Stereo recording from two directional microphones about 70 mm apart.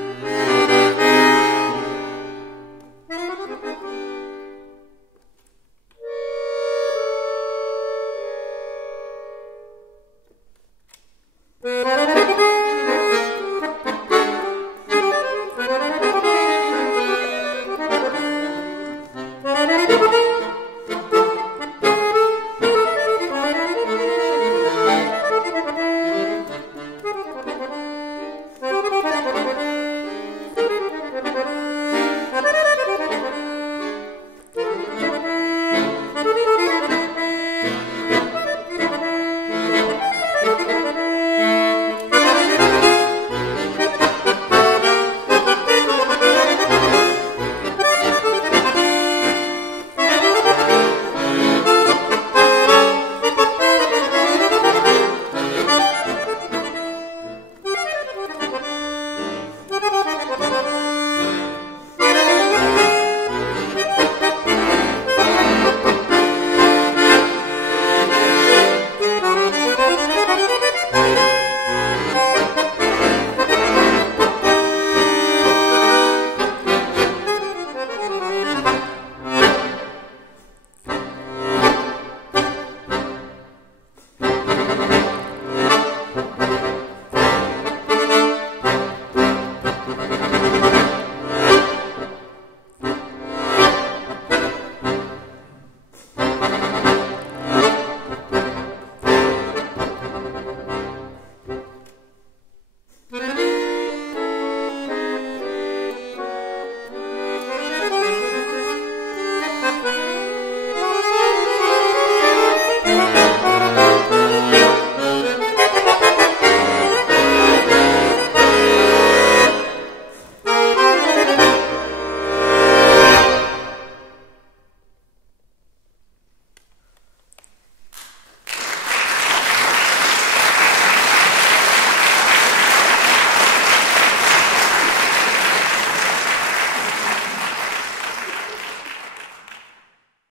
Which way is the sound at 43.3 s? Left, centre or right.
Centre.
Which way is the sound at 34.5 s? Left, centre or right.
Left.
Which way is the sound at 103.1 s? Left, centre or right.
Centre.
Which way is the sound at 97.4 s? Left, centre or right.
Left.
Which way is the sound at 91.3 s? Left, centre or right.
Left.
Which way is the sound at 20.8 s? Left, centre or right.
Centre.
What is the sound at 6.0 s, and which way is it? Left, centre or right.
Music, centre.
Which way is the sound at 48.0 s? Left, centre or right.
Left.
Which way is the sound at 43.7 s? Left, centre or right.
Left.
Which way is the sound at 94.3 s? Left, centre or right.
Left.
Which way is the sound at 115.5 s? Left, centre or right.
Left.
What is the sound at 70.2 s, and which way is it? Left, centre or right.
Accordion, left.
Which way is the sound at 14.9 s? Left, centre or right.
Left.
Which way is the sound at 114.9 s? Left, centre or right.
Centre.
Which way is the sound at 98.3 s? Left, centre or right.
Left.